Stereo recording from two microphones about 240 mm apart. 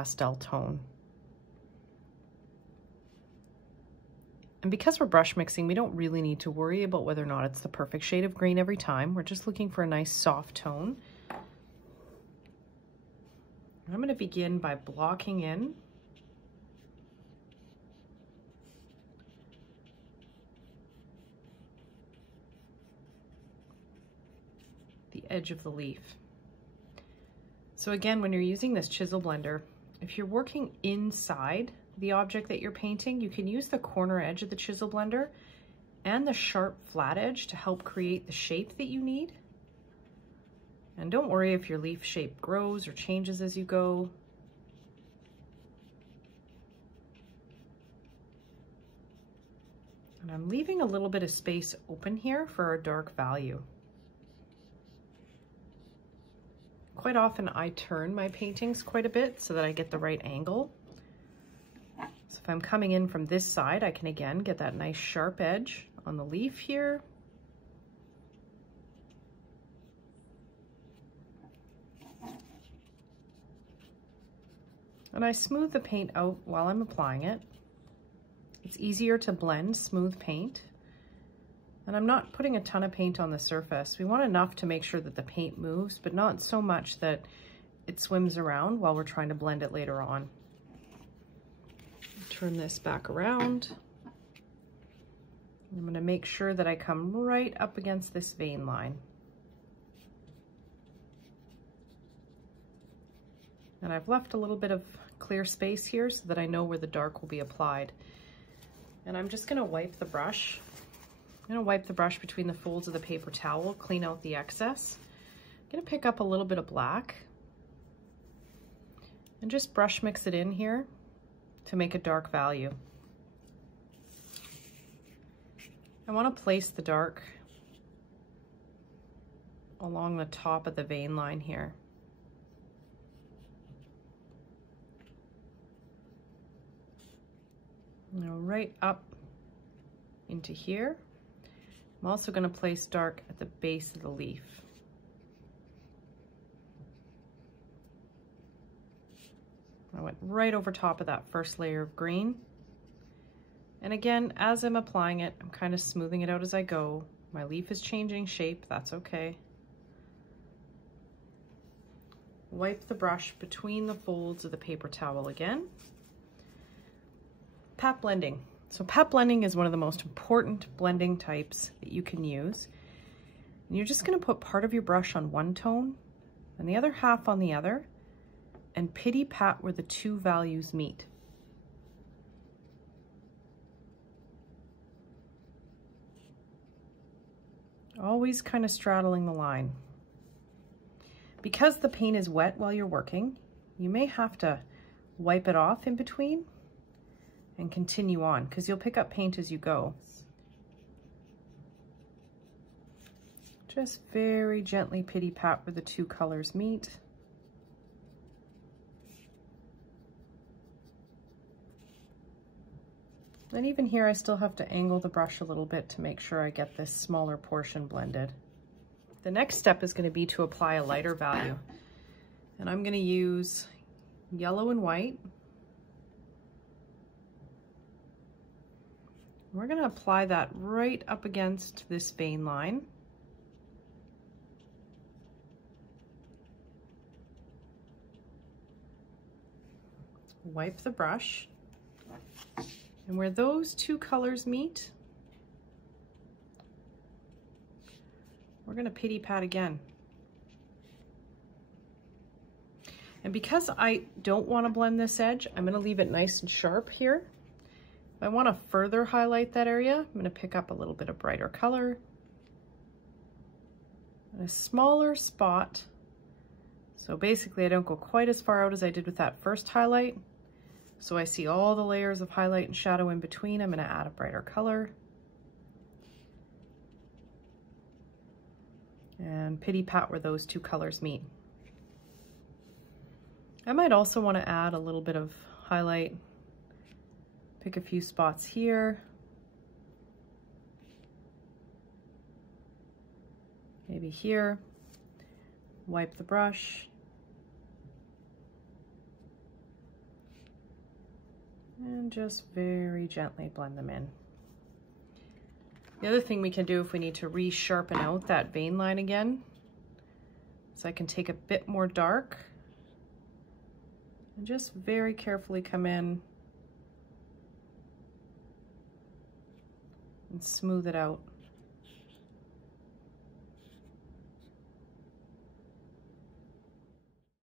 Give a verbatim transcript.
pastel tone. And because we're brush mixing, we don't really need to worry about whether or not it's the perfect shade of green every time. We're just looking for a nice soft tone. I'm going to begin by blocking in the edge of the leaf. So again, when you're using this chisel blender, if you're working inside the object that you're painting, you can use the corner edge of the chisel blender and the sharp flat edge to help create the shape that you need. And don't worry if your leaf shape grows or changes as you go. And I'm leaving a little bit of space open here for our dark value. Quite often I turn my paintings quite a bit so that I get the right angle. So if I'm coming in from this side, I can again get that nice sharp edge on the leaf here. And I smooth the paint out while I'm applying it. It's easier to blend smooth paint. And I'm not putting a ton of paint on the surface. We want enough to make sure that the paint moves, but not so much that it swims around while we're trying to blend it later on. Turn this back around. I'm going to make sure that I come right up against this vein line. And I've left a little bit of clear space here so that I know where the dark will be applied. And I'm just going to wipe the brush. I'm going to wipe the brush between the folds of the paper towel, clean out the excess. I'm going to pick up a little bit of black and just brush mix it in here to make a dark value. I want to place the dark along the top of the vein line here. Now right up into here. I'm also going to place dark at the base of the leaf. I went right over top of that first layer of green. And again, as I'm applying it, I'm kind of smoothing it out as I go. My leaf is changing shape, that's okay. Wipe the brush between the folds of the paper towel again. Pat blending. So pat blending is one of the most important blending types that you can use. And you're just going to put part of your brush on one tone and the other half on the other, and pity pat where the two values meet. Always kind of straddling the line. Because the paint is wet while you're working, you may have to wipe it off in between and continue on, because you'll pick up paint as you go. Just very gently pity pat where the two colors meet. And even here, I still have to angle the brush a little bit to make sure I get this smaller portion blended. The next step is going to be to apply a lighter value. And I'm going to use yellow and white. We're going to apply that right up against this vein line. Wipe the brush. And where those two colors meet, we're going to pity pat again. And because I don't want to blend this edge, I'm going to leave it nice and sharp here. If I want to further highlight that area, I'm going to pick up a little bit of brighter color. And a smaller spot. So basically I don't go quite as far out as I did with that first highlight. So I see all the layers of highlight and shadow in between. I'm going to add a brighter color. And pity pat where those two colors meet. I might also want to add a little bit of highlight. Pick a few spots here. Maybe here. Wipe the brush. And just very gently blend them in. The other thing we can do if we need to re-sharpen out that vein line again, so I can take a bit more dark and just very carefully come in and smooth it out.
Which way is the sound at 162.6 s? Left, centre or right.
Centre.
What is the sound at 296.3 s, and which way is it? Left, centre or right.
Speech, centre.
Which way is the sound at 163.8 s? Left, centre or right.
Centre.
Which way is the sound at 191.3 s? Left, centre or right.
Centre.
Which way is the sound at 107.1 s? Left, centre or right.
Centre.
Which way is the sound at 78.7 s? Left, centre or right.
Centre.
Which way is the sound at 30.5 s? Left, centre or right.
Centre.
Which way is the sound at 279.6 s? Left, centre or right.
Centre.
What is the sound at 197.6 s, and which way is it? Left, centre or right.
Speech, centre.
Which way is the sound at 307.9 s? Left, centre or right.
Centre.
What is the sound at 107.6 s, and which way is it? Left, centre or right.
Speech, centre.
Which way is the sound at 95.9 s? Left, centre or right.
Centre.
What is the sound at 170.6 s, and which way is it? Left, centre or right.
Speech, centre.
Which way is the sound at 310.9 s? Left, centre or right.
Right.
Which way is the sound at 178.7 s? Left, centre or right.
Centre.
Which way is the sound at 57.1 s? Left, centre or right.
Centre.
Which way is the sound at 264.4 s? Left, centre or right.
Centre.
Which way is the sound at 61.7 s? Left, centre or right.
Centre.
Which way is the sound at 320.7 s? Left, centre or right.
Centre.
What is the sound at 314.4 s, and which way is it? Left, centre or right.
Speech, centre.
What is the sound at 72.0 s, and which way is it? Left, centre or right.
Rub, centre.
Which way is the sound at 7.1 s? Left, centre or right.
Centre.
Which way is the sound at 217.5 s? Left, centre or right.
Right.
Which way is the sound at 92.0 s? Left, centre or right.
Centre.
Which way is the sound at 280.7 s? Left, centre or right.
Centre.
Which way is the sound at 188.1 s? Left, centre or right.
Centre.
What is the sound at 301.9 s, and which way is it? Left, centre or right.
Speech, centre.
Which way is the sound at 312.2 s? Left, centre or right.
Centre.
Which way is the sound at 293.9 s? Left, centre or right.
Centre.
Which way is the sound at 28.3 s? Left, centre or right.
Centre.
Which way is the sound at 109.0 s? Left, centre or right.
Centre.